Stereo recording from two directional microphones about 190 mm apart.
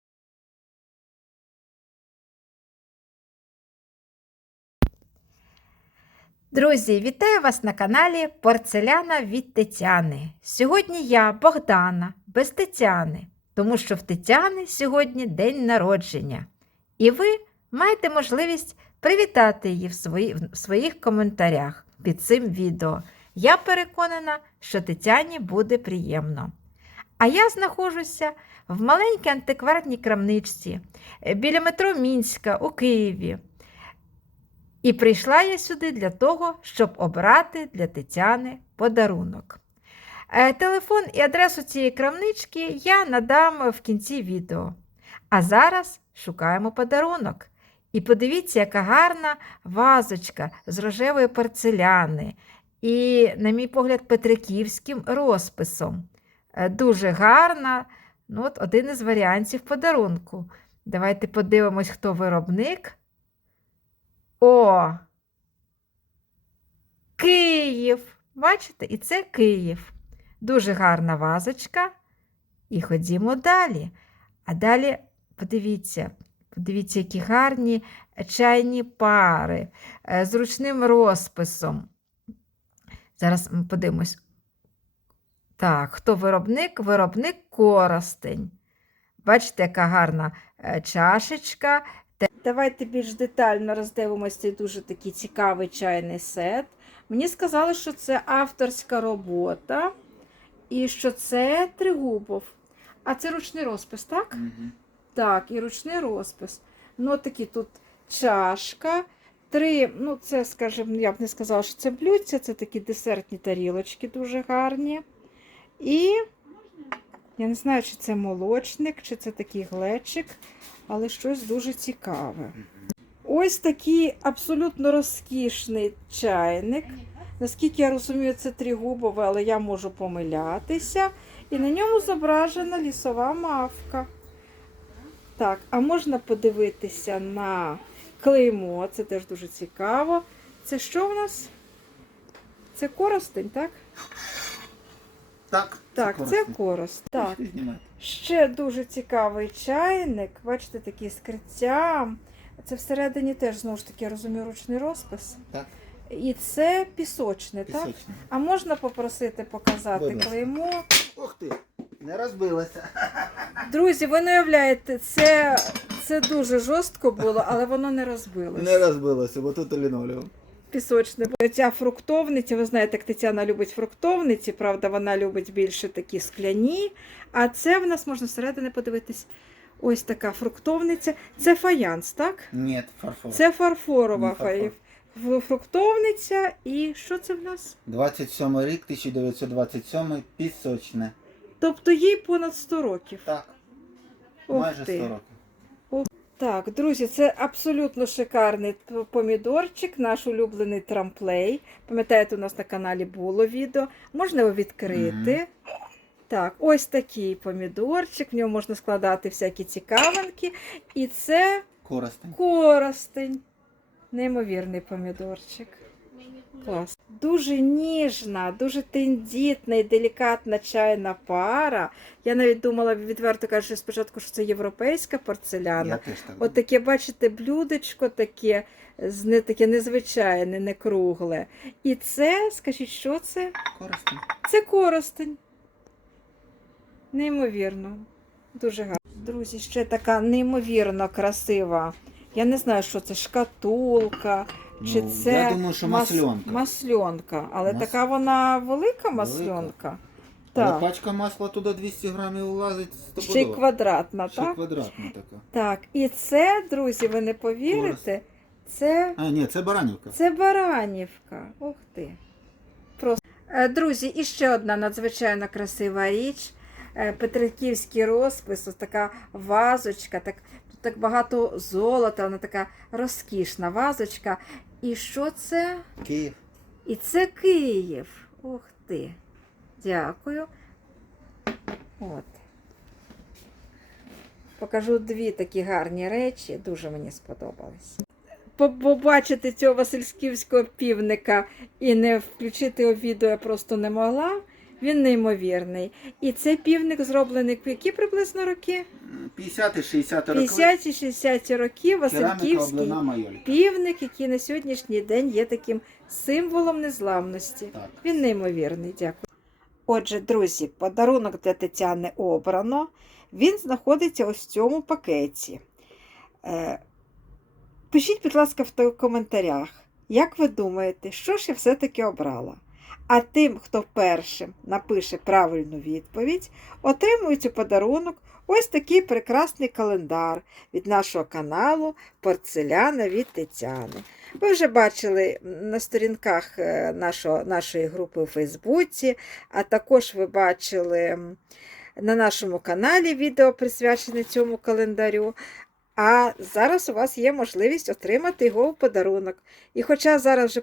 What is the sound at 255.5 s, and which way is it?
A woman's voice, 10° left (ahead or behind).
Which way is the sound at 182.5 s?
45° right (ahead or behind).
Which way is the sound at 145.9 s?
10° left (ahead or behind).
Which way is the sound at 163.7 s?
Centre (ahead or behind).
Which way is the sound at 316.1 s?
Centre (ahead or behind).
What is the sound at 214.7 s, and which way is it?
Speech, 5° left (ahead or behind).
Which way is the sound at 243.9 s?
10° right (ahead or behind).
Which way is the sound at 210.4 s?
10° left (ahead or behind).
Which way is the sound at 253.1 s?
10° left (ahead or behind).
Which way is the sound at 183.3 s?
5° left (ahead or behind).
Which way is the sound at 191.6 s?
5° left (ahead or behind).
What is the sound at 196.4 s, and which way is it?
Speech, 5° left (ahead or behind).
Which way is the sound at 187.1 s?
Centre (ahead or behind).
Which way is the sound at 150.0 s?
Centre (ahead or behind).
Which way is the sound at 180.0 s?
5° left (ahead or behind).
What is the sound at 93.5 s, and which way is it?
A woman's voice, 5° left (ahead or behind).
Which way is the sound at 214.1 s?
5° right (ahead or behind).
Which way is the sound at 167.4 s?
Centre (ahead or behind).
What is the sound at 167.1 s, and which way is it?
A woman's voice, 15° right (ahead or behind).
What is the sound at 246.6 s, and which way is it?
A woman's voice, 10° left (ahead or behind).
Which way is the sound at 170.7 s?
Centre (ahead or behind).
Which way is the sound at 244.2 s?
10° left (ahead or behind).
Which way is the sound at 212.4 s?
10° left (ahead or behind).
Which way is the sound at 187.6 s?
35° right (ahead or behind).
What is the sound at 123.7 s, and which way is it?
Speech, 15° left (ahead or behind).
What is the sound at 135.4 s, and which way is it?
Speech, 10° left (ahead or behind).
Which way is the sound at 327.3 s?
5° left (ahead or behind).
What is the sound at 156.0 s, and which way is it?
A woman's voice, 15° right (ahead or behind).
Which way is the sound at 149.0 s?
10° right (ahead or behind).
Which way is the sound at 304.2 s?
10° left (ahead or behind).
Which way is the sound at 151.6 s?
10° right (ahead or behind).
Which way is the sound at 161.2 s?
20° right (ahead or behind).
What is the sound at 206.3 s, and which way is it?
Speech, 10° left (ahead or behind).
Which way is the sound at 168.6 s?
20° right (ahead or behind).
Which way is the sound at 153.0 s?
Centre (ahead or behind).